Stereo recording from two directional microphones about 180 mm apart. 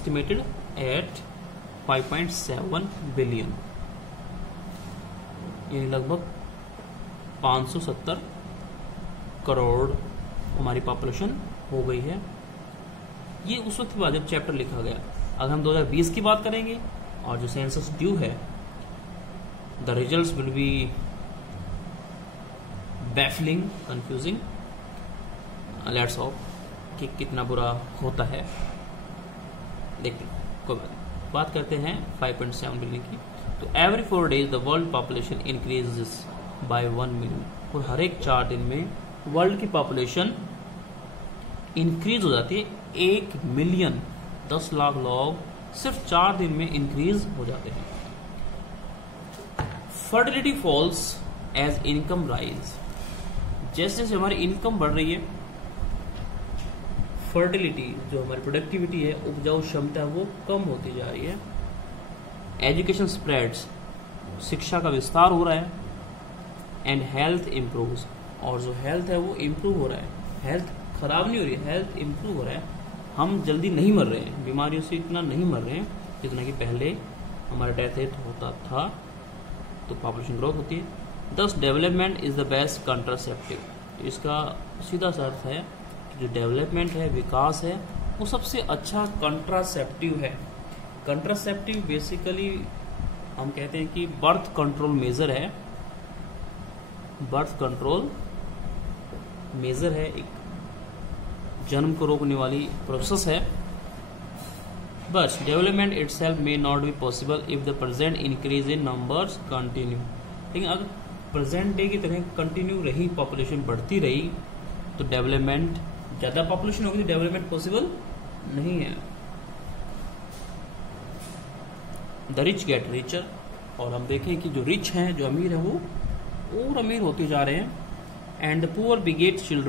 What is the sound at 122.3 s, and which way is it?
A man's voice, 40° left (ahead or behind).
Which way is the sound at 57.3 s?
55° left (ahead or behind).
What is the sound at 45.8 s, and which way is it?
Speech, 30° left (ahead or behind).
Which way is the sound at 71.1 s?
50° left (ahead or behind).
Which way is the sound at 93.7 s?
40° left (ahead or behind).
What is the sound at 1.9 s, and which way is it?
A man's voice, 40° left (ahead or behind).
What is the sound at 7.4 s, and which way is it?
A man's voice, 35° left (ahead or behind).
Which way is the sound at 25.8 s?
35° left (ahead or behind).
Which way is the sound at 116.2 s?
50° left (ahead or behind).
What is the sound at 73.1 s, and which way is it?
A man's voice, 40° left (ahead or behind).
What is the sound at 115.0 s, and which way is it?
A man's voice, 30° left (ahead or behind).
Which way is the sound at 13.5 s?
45° left (ahead or behind).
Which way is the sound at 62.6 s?
30° left (ahead or behind).